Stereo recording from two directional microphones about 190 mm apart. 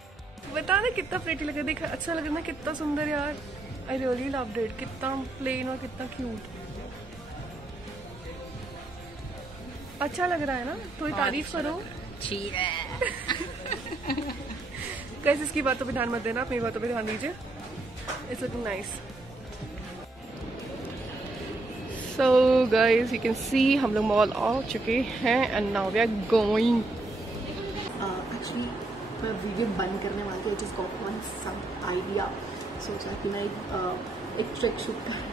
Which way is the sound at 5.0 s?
10° right (ahead or behind).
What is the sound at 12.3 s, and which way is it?
A woman's voice, 25° left (ahead or behind).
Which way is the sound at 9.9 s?
5° right (ahead or behind).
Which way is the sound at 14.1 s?
50° left (ahead or behind).